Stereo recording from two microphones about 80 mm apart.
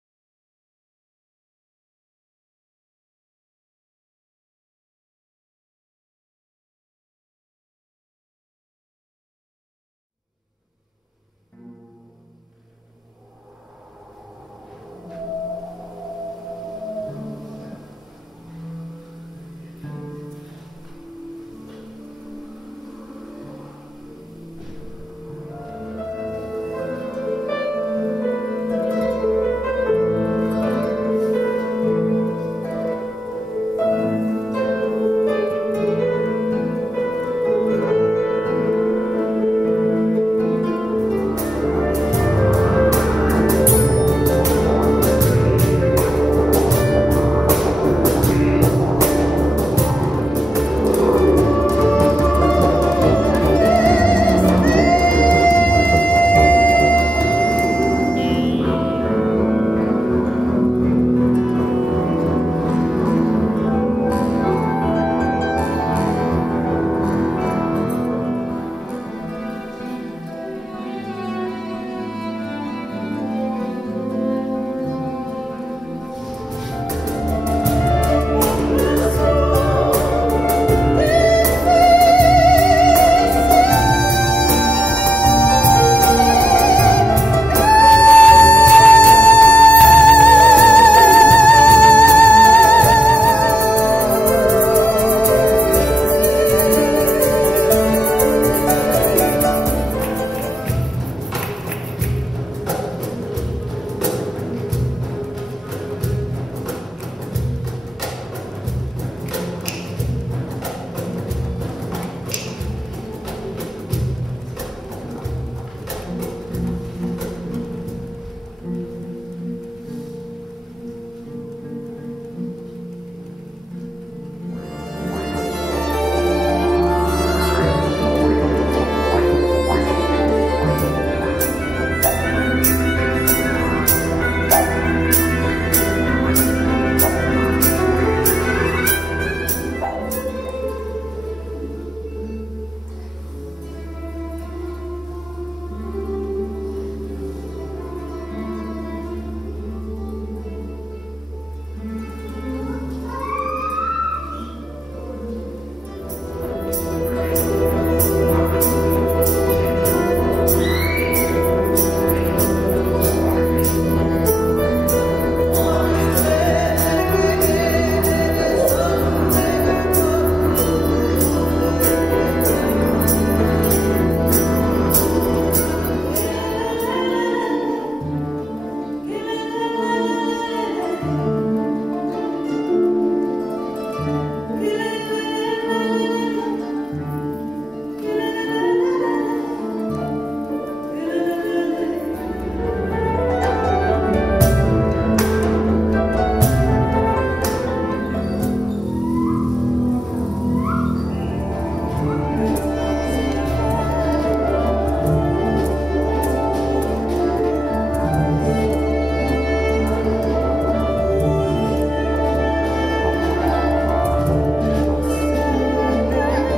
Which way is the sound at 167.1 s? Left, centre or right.
Centre.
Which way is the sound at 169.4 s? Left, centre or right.
Centre.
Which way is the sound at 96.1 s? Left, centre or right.
Left.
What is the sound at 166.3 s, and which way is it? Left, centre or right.
Music, centre.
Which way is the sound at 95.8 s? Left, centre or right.
Centre.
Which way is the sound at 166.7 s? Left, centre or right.
Centre.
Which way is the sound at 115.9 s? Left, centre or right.
Centre.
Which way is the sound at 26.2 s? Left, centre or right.
Centre.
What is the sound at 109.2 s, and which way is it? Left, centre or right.
Music, centre.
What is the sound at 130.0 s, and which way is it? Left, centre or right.
Music, centre.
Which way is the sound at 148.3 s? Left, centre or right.
Centre.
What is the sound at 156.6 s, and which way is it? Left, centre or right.
Music, centre.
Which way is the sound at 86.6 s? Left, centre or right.
Centre.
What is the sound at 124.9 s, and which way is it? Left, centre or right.
Music, centre.